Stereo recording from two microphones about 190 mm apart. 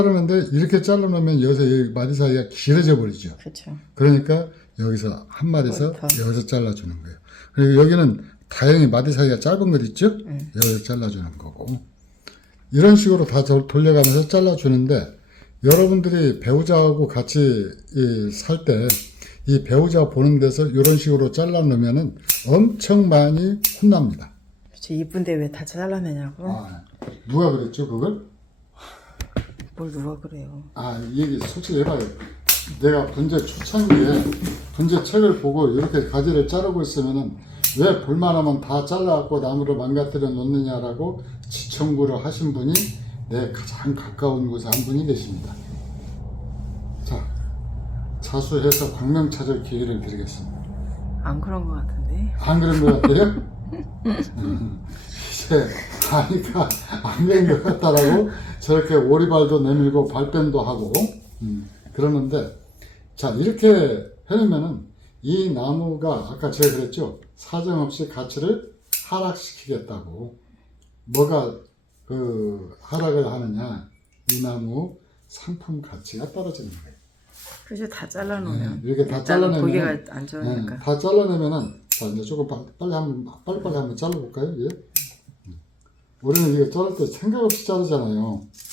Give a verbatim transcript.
자르는데 이렇게 잘라놓으면 여기서 마디 사이가 길어져 버리죠. 그렇죠. 그러니까 여기서 한 마디에서 여기서 잘라주는 거예요. 그리고 여기는 다행히 마디 사이가 짧은 것 있죠? 응. 여기서 잘라주는 거고. 이런 식으로 다 돌려가면서 잘라주는데, 여러분들이 배우자하고 같이 살 때 이 배우자 보는 데서 이런 식으로 잘라놓으면은 엄청 많이 혼납니다. 그렇죠. 이쁜데 왜 다 잘라내냐고. 아, 누가 그랬죠 그걸? 뭘 누가 그래요. 아, 이 얘기 솔직히 해봐요. 내가 분재 초창기에 분재 책을 보고 이렇게 가지를 자르고 있으면은 왜 볼만하면 다 잘라갖고 나무를 망가뜨려 놓느냐라고 지청구를 하신 분이 내 가장 가까운 곳에 한 분이 계십니다. 자, 자수해서 광명찾을 기회를 드리겠습니다. 안 그런 것 같은데? 안 그런 것 같아요? 이제 하니까 안 그런 것 같다라고 저렇게 오리발도 내밀고 발뺌도 하고 음, 그러는데, 자, 이렇게 해놓으면은 이 나무가 아까 제가 그랬죠? 사정없이 가치를 하락시키겠다고. 뭐가 그 하락을 하느냐, 이 나무 상품 가치가 떨어지는 거예요. 그죠. 다 잘라놓으면. 네, 이렇게 다 잘라내면 고기가 안 좋으니까. 네, 다 잘라내면은, 자, 이제 조금 빨리, 빨리 한번, 빨리빨리 한번 잘라볼까요? 예? 우리는 이거 자를 때 생각 없이 자르잖아요.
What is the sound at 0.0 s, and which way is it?
A man's voice, 55° left (ahead or behind).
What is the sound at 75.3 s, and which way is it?
Speech, 30° left (ahead or behind).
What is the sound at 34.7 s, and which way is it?
Speech, 30° left (ahead or behind).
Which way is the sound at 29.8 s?
10° right (ahead or behind).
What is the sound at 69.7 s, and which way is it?
Speech, 25° left (ahead or behind).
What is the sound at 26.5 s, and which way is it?
Speech, 20° left (ahead or behind).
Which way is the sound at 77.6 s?
10° right (ahead or behind).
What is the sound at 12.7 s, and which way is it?
A man's voice, 50° left (ahead or behind).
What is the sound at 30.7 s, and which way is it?
Speech, 25° left (ahead or behind).